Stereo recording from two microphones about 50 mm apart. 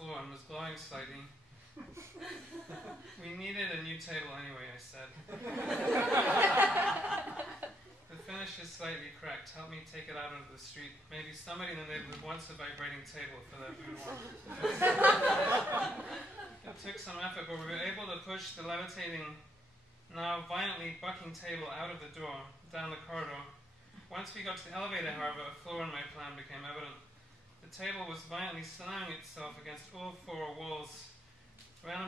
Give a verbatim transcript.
Oh, I was going slightly. We needed a new table anyway, I said. The finish is slightly cracked. Help me take it out onto the street. Maybe somebody in the neighborhood wants a vibrating table for their boudoir. It took some effort, but we were able to push the levitating, now violently bucking table out of the door, down the corridor. Once we got to the elevator, however, a flaw in my plan became evident. The table was violently slamming itself against all four walls. Random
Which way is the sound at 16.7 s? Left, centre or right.
Centre.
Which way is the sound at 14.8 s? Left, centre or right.
Right.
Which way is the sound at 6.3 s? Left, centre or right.
Right.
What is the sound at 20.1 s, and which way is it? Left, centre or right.
A man's voice, centre.